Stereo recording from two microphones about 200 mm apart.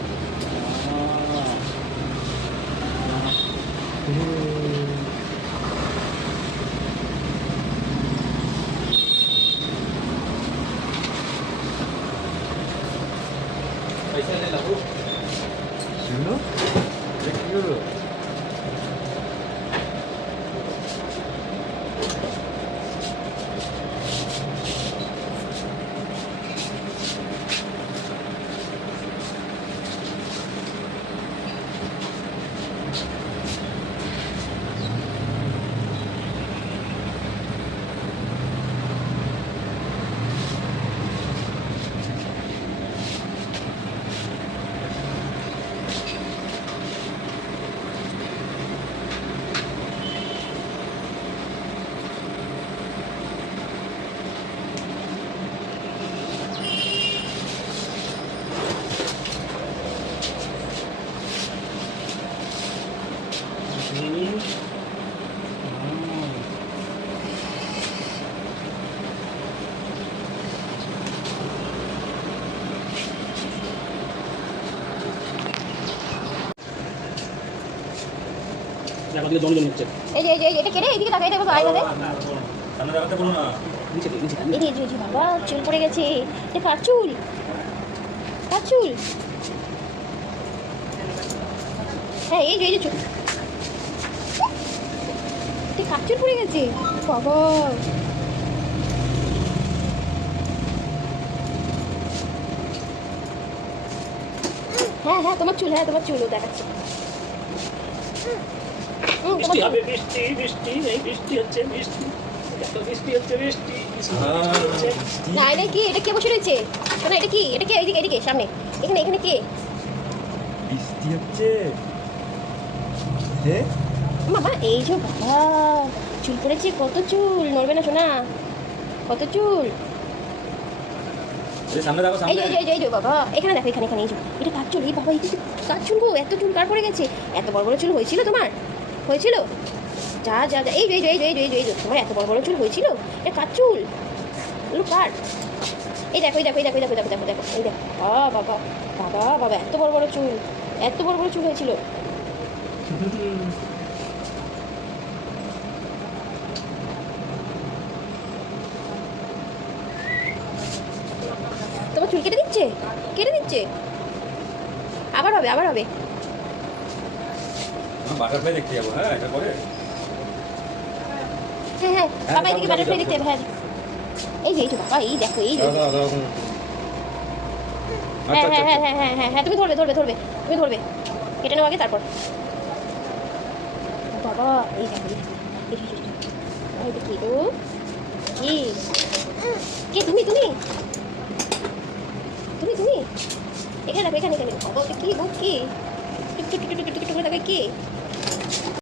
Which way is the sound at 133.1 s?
25° left (ahead or behind).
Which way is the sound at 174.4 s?
25° left (ahead or behind).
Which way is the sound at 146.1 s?
50° left (ahead or behind).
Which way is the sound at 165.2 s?
35° left (ahead or behind).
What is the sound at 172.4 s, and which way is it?
Speech, 25° left (ahead or behind).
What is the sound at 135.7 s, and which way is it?
Speech, 45° left (ahead or behind).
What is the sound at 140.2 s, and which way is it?
Speech, 40° left (ahead or behind).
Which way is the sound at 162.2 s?
30° left (ahead or behind).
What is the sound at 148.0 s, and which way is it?
Speech, 35° left (ahead or behind).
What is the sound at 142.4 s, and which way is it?
Speech, 45° left (ahead or behind).